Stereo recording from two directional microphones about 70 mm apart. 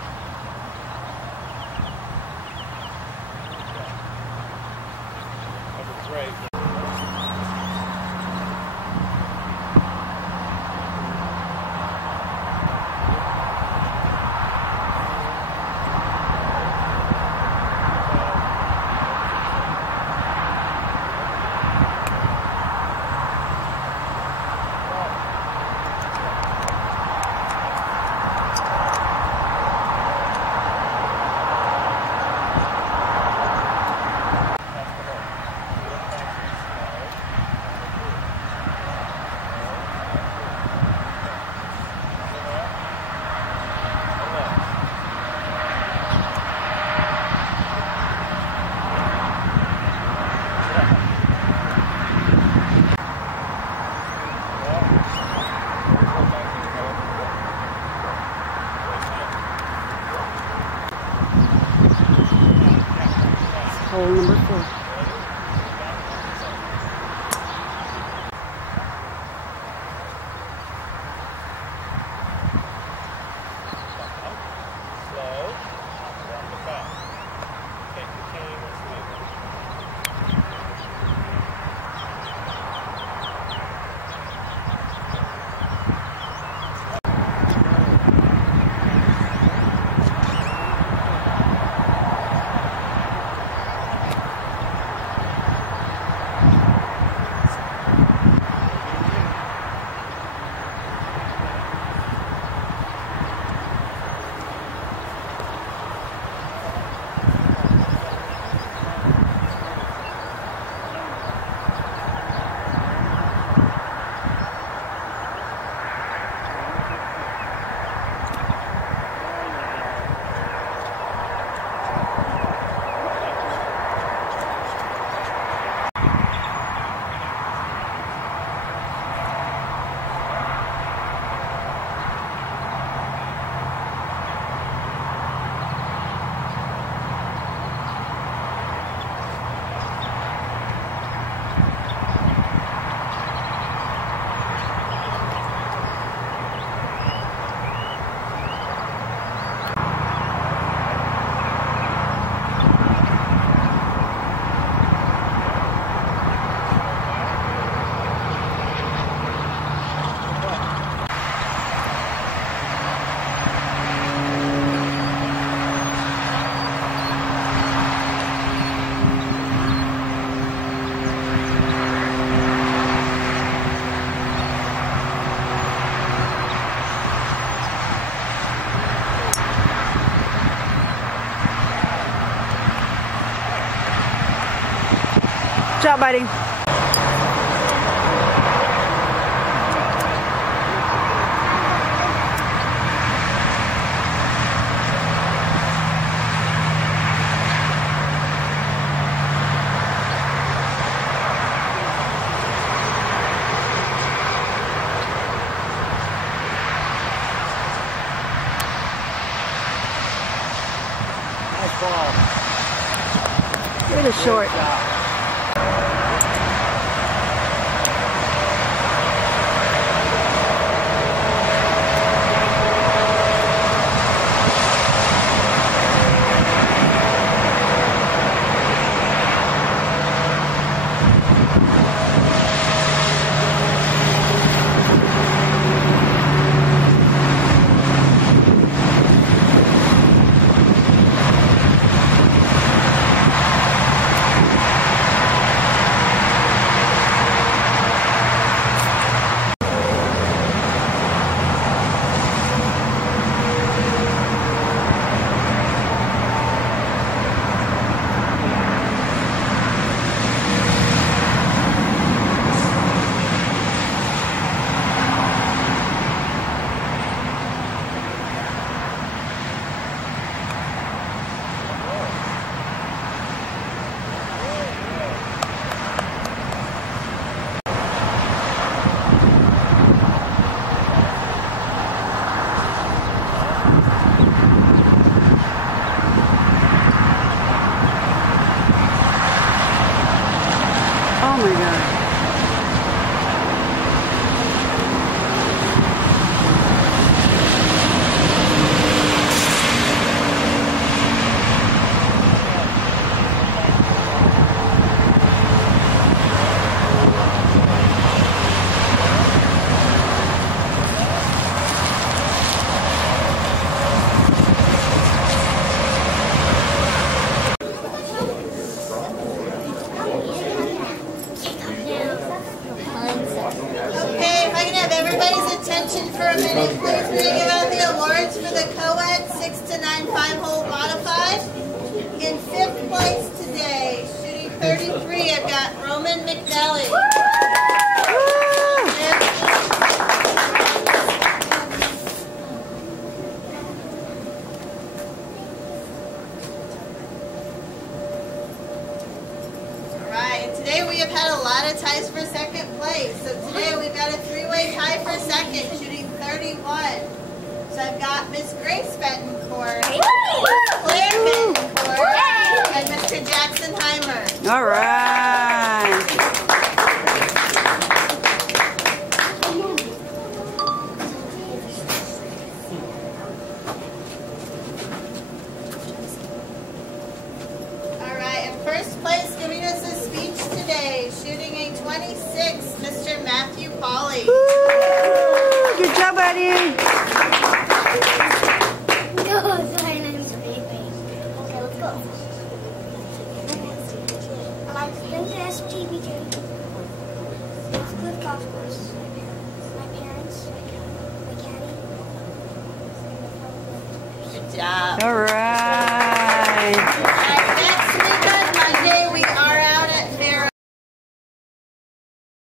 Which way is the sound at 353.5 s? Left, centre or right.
Centre.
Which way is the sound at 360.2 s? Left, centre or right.
Centre.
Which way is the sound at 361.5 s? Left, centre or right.
Centre.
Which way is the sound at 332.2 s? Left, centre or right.
Centre.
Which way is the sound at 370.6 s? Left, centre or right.
Right.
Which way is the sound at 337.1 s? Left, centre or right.
Centre.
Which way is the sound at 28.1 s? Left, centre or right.
Right.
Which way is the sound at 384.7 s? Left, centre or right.
Left.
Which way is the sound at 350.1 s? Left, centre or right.
Centre.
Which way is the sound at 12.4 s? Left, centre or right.
Right.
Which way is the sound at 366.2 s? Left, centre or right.
Left.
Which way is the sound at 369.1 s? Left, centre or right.
Centre.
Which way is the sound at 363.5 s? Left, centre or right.
Centre.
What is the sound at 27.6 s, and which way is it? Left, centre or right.
Clip-clop, right.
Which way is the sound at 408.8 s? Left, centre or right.
Right.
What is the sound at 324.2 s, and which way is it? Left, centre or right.
Speech, centre.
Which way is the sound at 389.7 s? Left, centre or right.
Right.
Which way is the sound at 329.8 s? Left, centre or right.
Centre.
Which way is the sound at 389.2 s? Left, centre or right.
Right.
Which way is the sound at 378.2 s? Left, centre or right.
Centre.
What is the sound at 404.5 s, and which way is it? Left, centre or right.
Music, centre.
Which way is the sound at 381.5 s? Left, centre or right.
Centre.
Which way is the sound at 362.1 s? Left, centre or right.
Centre.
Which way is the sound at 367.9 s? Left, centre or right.
Left.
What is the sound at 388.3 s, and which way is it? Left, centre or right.
Applause, left.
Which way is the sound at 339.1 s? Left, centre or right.
Left.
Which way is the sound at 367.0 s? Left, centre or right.
Left.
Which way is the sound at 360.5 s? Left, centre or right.
Centre.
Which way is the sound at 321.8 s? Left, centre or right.
Centre.